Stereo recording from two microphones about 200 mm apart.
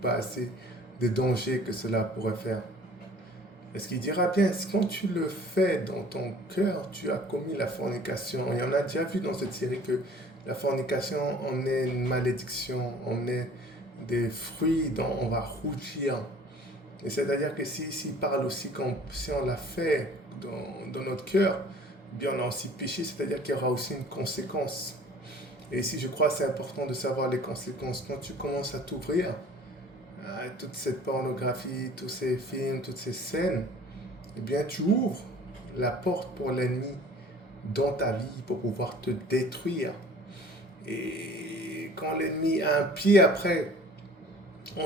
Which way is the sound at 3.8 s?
50° left (ahead or behind).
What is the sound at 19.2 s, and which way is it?
Speech, 50° left (ahead or behind).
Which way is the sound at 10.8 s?
50° left (ahead or behind).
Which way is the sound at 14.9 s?
50° left (ahead or behind).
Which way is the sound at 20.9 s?
50° left (ahead or behind).